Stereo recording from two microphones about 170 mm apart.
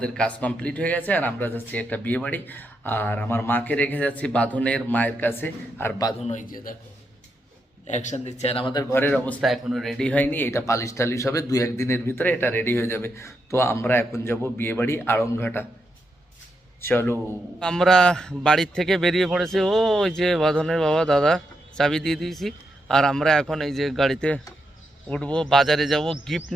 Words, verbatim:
আমাদের কাজ কমপ্লিট হয়ে গেছে আর আমরা যাচ্ছি একটা বিয়ে বাড়ি। আর আমার মাকে রেখে যাচ্ছি বাঁধনের মায়ের কাছে। আর বাঁধন ওই যে দেখো অ্যাকশন দিচ্ছে। আর আমাদের ঘরের অবস্থা এখনো রেডি হয়নি, এটা পালিশ টালিশ হবে দু একদিনের ভিতরে, এটা রেডি হয়ে যাবে। তো আমরা এখন যাব বিয়ে বাড়ি আড়ংঘাটা। চলো আমরা বাড়ির থেকে বেরিয়ে পড়েছি। ও ওই যে বাঁধনের বাবা দাদা চাবি দিয়ে দিয়েছি। আর আমরা এখন এই যে গাড়িতে উঠবো, বাজারে যাব গিফট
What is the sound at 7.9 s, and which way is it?
Speech, 45° left (ahead or behind).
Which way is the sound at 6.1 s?
40° left (ahead or behind).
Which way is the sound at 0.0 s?
5° left (ahead or behind).